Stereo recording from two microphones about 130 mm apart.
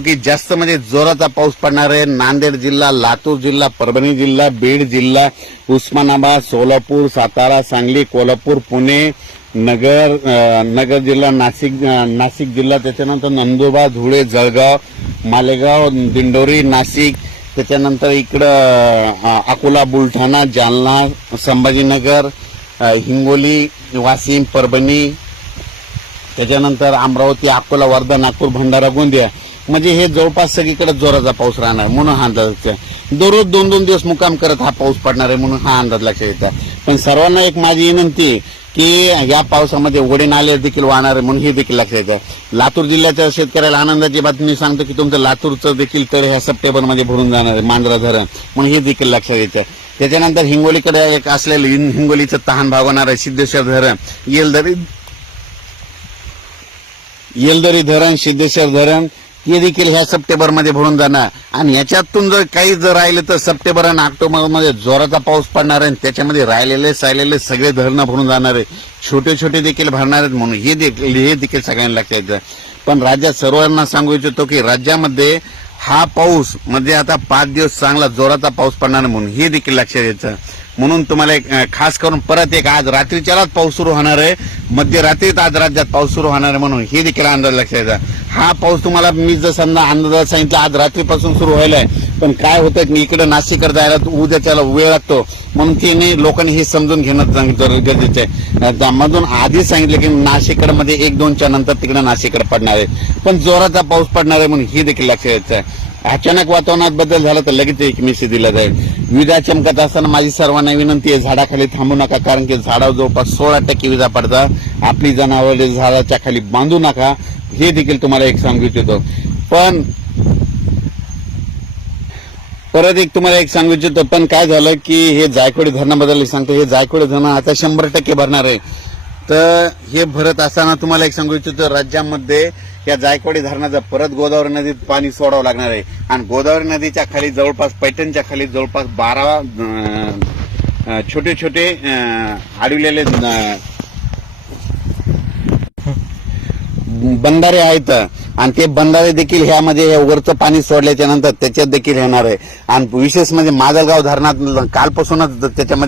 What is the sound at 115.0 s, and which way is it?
A man's voice, 50° right (ahead or behind).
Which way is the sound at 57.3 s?
40° right (ahead or behind).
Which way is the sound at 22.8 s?
40° right (ahead or behind).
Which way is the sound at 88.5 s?
65° right (ahead or behind).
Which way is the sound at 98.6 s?
45° right (ahead or behind).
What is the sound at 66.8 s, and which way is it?
A man's voice, 30° right (ahead or behind).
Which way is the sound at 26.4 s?
40° right (ahead or behind).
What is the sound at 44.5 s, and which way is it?
Speech, 40° right (ahead or behind).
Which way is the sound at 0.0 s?
20° right (ahead or behind).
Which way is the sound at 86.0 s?
20° right (ahead or behind).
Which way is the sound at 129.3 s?
30° right (ahead or behind).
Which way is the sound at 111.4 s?
55° right (ahead or behind).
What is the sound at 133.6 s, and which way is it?
A man's voice, 20° right (ahead or behind).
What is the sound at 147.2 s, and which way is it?
A man's voice, 40° right (ahead or behind).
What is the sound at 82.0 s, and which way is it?
Speech, 45° right (ahead or behind).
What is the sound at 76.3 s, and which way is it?
A man's voice, 25° right (ahead or behind).